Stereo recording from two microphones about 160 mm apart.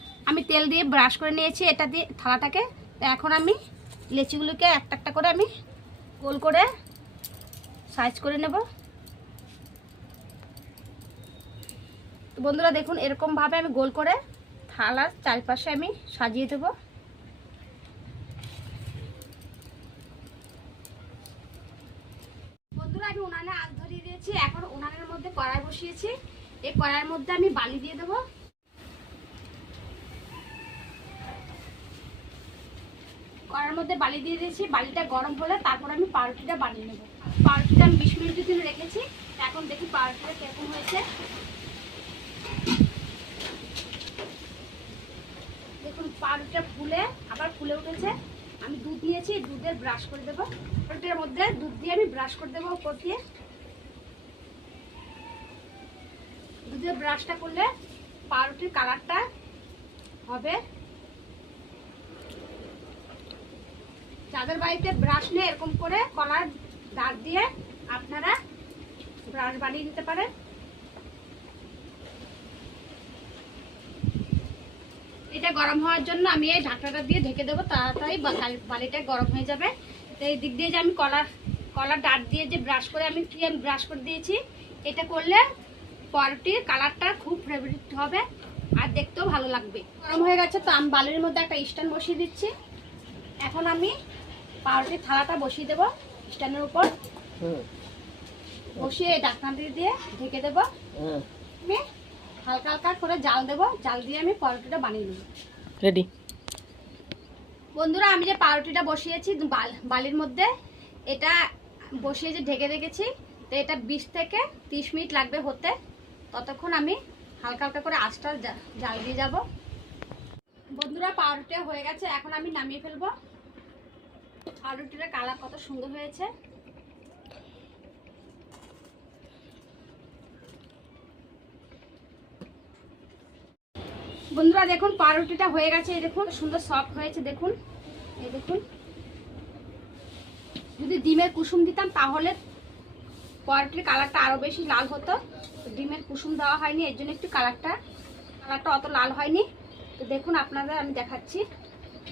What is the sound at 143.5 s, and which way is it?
A woman's voice, 15° right (ahead or behind).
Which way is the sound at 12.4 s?
15° right (ahead or behind).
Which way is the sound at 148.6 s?
15° right (ahead or behind).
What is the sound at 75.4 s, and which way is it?
A woman's voice, 5° right (ahead or behind).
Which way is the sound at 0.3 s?
25° right (ahead or behind).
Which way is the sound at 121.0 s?
45° right (ahead or behind).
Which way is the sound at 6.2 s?
10° right (ahead or behind).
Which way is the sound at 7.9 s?
10° right (ahead or behind).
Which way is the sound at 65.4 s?
10° right (ahead or behind).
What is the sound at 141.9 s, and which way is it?
A woman's voice, 10° right (ahead or behind).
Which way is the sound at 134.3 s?
20° right (ahead or behind).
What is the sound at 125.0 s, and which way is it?
A woman's voice, 10° right (ahead or behind).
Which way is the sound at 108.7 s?
20° right (ahead or behind).